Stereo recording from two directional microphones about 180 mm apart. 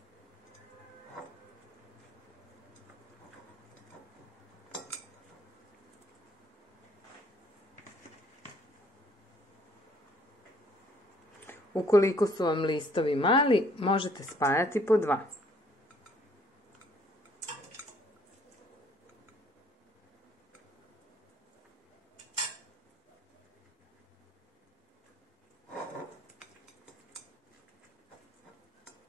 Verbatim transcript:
Ukoliko su vam listovi mali, možete spajati po dva.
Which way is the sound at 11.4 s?
15° left (ahead or behind).